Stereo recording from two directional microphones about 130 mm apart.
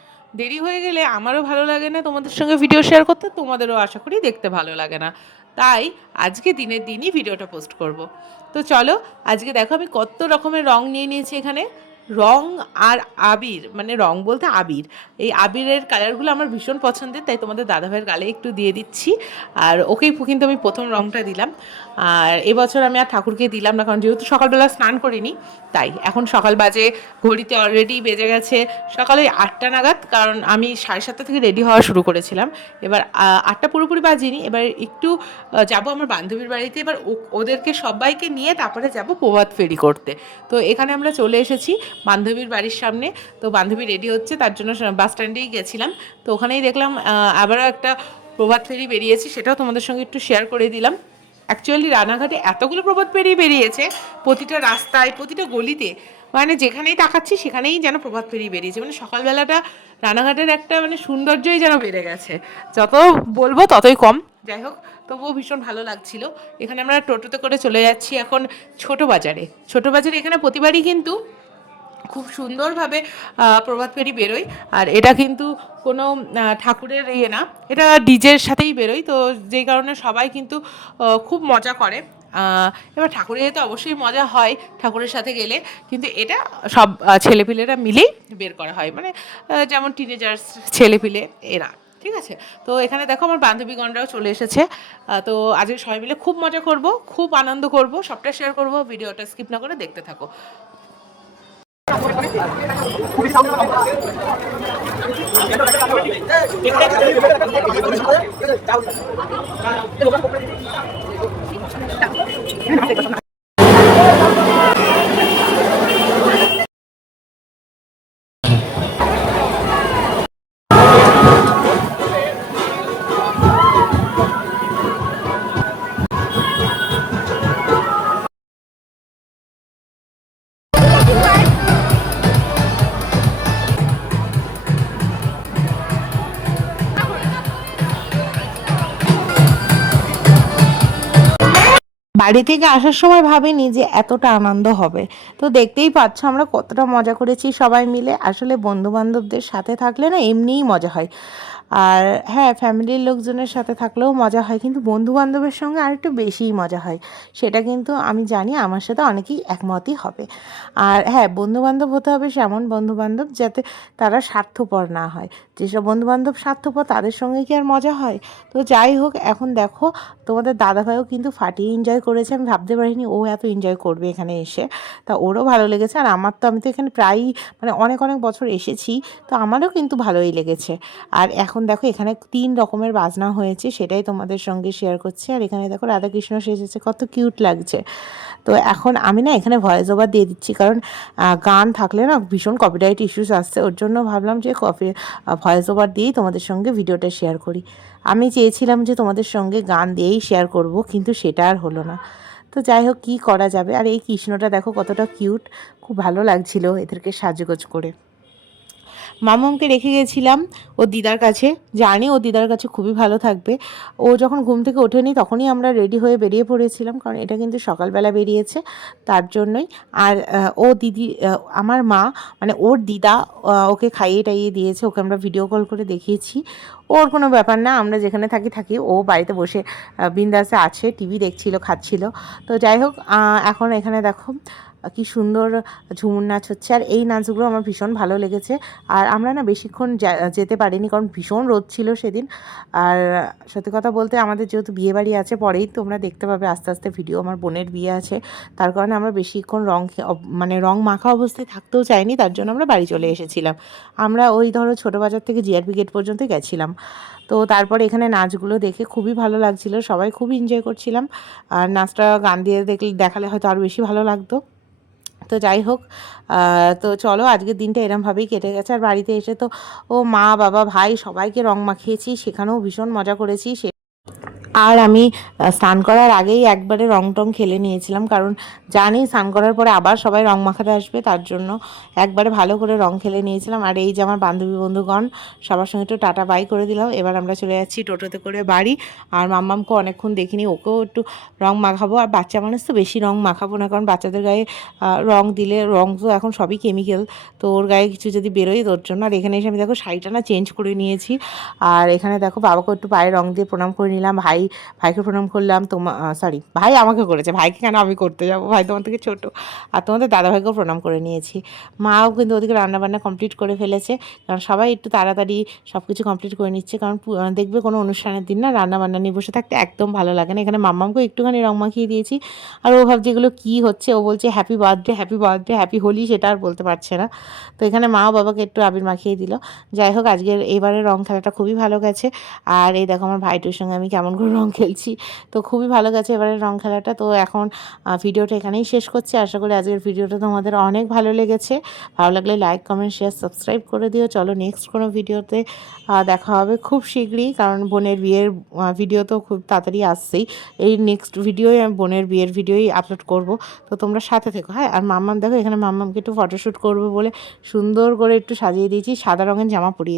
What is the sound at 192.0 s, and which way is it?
Speech, 40° right (ahead or behind).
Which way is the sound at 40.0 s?
75° right (ahead or behind).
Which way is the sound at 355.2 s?
55° right (ahead or behind).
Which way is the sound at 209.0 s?
65° right (ahead or behind).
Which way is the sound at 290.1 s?
65° right (ahead or behind).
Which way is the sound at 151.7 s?
50° right (ahead or behind).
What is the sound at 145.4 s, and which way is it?
A woman's voice, 45° right (ahead or behind).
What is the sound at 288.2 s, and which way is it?
A woman's voice, 90° right.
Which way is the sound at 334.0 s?
40° right (ahead or behind).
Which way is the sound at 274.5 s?
50° right (ahead or behind).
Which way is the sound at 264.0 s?
55° right (ahead or behind).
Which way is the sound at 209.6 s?
55° right (ahead or behind).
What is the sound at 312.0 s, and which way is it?
Speech, 45° right (ahead or behind).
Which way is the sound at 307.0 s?
60° right (ahead or behind).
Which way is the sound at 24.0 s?
55° right (ahead or behind).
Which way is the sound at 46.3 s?
65° right (ahead or behind).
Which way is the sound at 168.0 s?
50° right (ahead or behind).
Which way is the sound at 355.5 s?
35° right (ahead or behind).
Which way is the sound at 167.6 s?
50° right (ahead or behind).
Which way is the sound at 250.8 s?
55° right (ahead or behind).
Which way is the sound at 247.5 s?
40° right (ahead or behind).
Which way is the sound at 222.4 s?
45° right (ahead or behind).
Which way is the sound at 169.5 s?
45° right (ahead or behind).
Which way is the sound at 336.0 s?
40° right (ahead or behind).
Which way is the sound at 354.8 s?
40° right (ahead or behind).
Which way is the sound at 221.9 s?
55° right (ahead or behind).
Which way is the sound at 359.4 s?
60° right (ahead or behind).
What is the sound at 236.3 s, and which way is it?
A woman's voice, 35° right (ahead or behind).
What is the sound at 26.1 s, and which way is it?
Speech, 45° right (ahead or behind).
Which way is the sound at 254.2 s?
40° right (ahead or behind).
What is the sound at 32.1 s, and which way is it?
Speech, 85° right.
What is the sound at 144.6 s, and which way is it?
A woman's voice, 70° right (ahead or behind).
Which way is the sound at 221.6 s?
30° right (ahead or behind).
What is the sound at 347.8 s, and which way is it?
A woman's voice, 50° right (ahead or behind).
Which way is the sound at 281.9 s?
55° right (ahead or behind).